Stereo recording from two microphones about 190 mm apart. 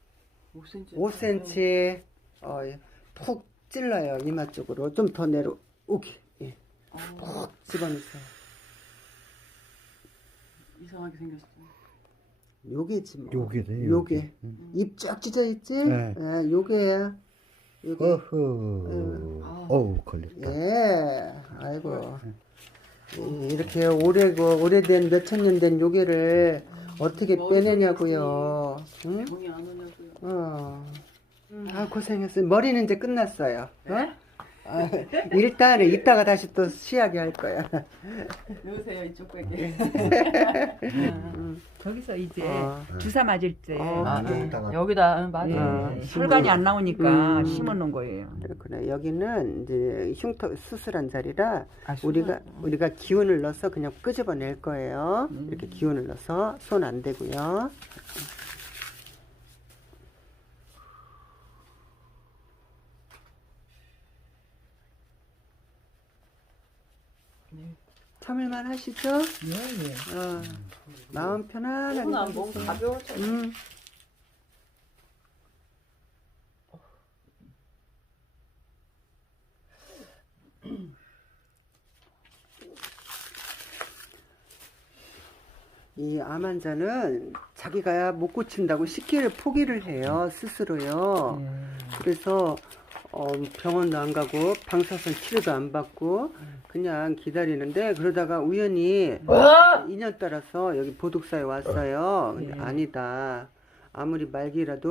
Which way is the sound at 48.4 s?
15° left (ahead or behind).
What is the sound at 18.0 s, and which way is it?
Speech, 30° right (ahead or behind).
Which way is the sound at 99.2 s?
15° left (ahead or behind).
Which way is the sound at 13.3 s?
35° right (ahead or behind).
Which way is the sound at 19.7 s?
40° right (ahead or behind).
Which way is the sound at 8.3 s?
90° right.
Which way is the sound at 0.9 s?
10° left (ahead or behind).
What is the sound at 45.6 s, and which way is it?
Speech, 5° left (ahead or behind).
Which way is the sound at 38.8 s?
25° left (ahead or behind).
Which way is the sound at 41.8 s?
35° right (ahead or behind).